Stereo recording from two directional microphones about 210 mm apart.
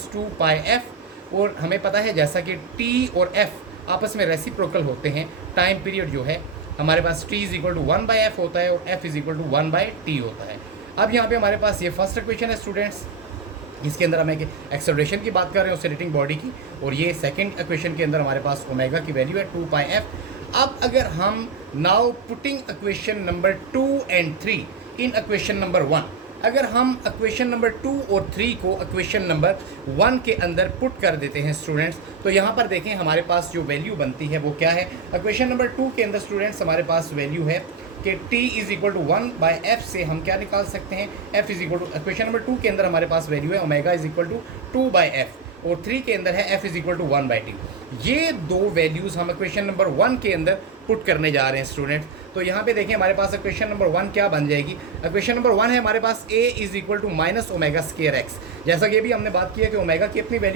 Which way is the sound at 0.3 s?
50° right (ahead or behind).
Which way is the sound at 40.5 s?
50° right (ahead or behind).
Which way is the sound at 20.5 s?
50° right (ahead or behind).